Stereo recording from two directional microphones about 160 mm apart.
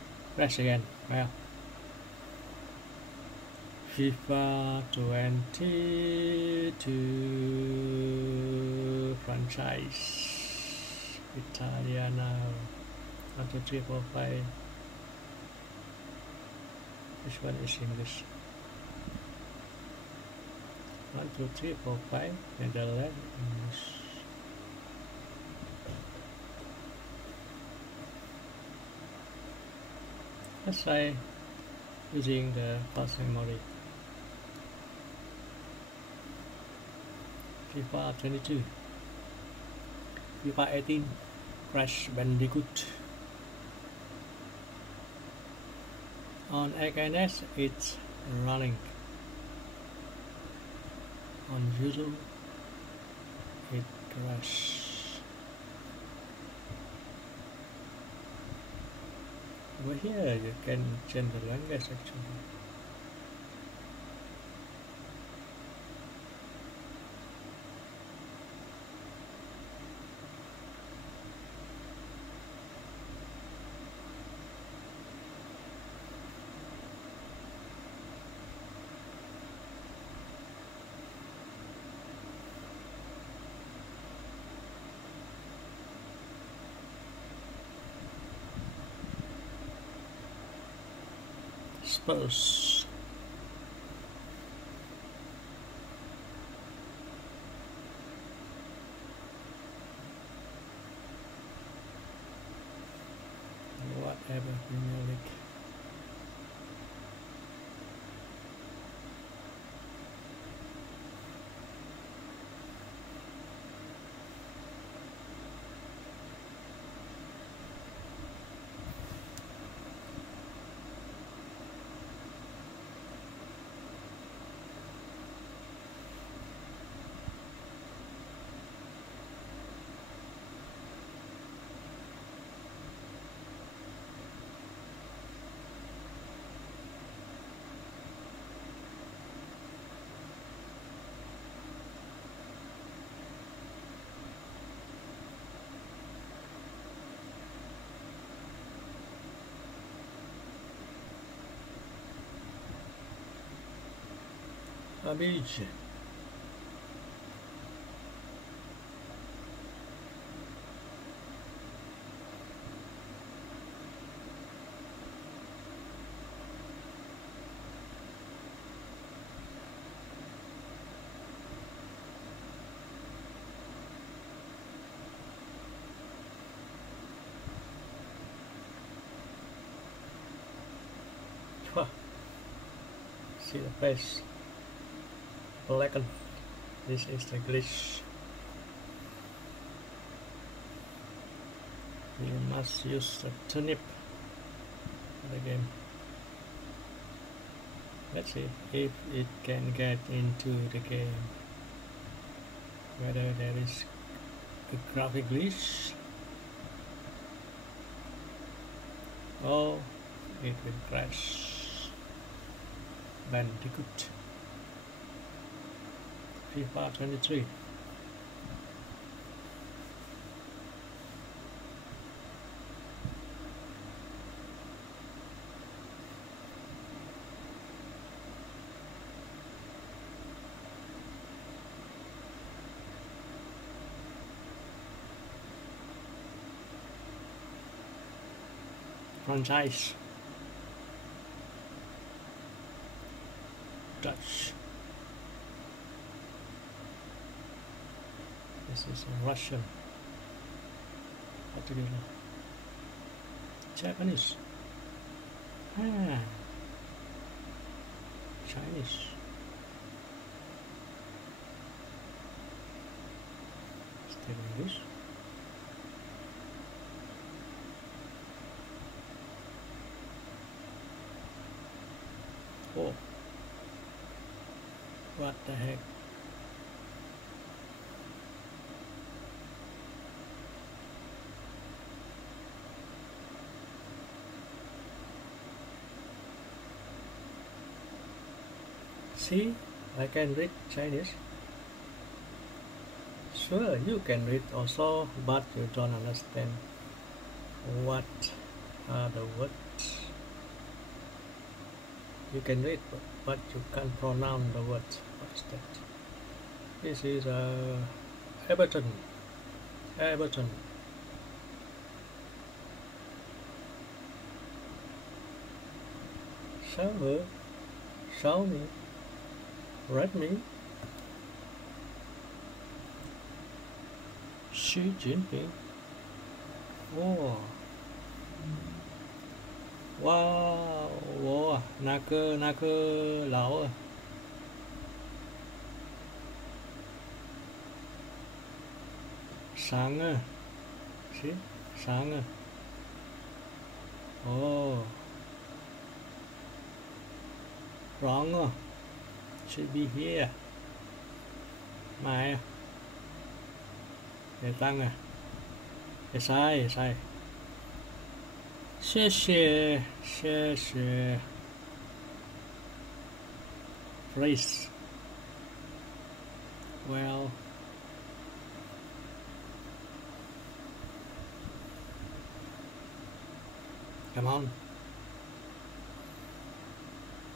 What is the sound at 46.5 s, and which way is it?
Speech, 45° right (ahead or behind).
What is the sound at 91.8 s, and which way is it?
Speech, 35° right (ahead or behind).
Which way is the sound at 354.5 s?
50° right (ahead or behind).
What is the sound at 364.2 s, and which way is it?
Speech, 50° right (ahead or behind).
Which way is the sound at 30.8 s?
50° right (ahead or behind).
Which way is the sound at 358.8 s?
45° right (ahead or behind).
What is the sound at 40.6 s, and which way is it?
Speech, 45° right (ahead or behind).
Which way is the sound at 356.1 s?
45° right (ahead or behind).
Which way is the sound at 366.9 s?
50° right (ahead or behind).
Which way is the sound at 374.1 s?
45° right (ahead or behind).